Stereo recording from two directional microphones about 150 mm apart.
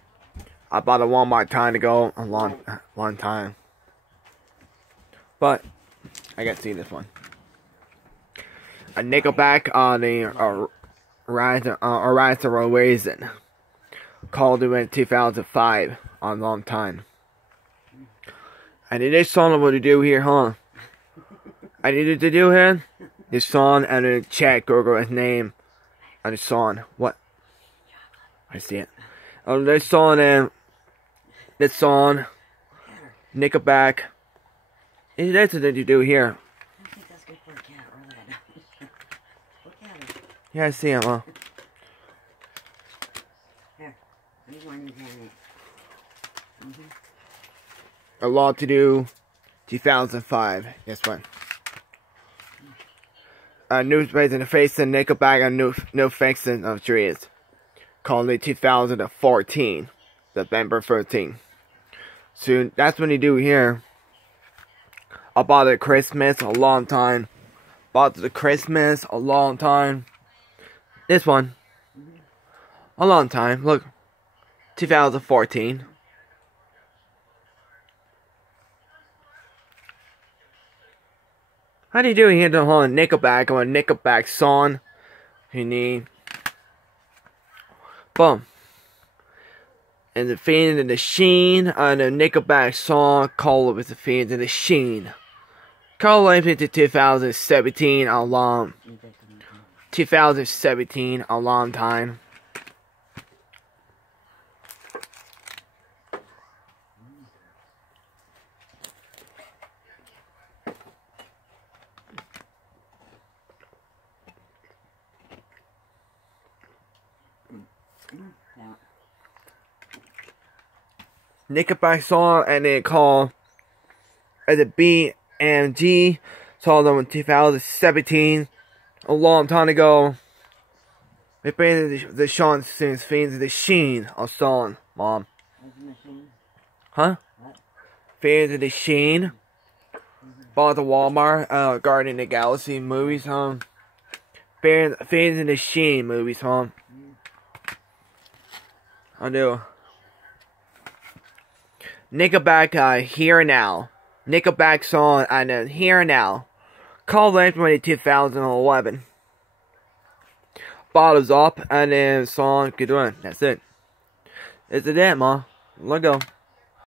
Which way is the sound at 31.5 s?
10° right (ahead or behind).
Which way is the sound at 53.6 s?
10° right (ahead or behind).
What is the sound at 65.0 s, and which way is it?
Speech, 10° right (ahead or behind).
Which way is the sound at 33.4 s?
10° right (ahead or behind).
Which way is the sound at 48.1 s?
15° right (ahead or behind).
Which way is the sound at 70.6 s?
10° right (ahead or behind).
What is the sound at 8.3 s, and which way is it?
Speech, 10° right (ahead or behind).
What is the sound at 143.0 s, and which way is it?
Speech, 10° right (ahead or behind).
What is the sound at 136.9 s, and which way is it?
Speech, 10° right (ahead or behind).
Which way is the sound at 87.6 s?
5° right (ahead or behind).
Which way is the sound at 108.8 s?
35° right (ahead or behind).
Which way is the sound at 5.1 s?
10° right (ahead or behind).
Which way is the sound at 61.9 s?
10° right (ahead or behind).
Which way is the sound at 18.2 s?
10° right (ahead or behind).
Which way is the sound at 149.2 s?
15° right (ahead or behind).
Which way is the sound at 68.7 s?
15° right (ahead or behind).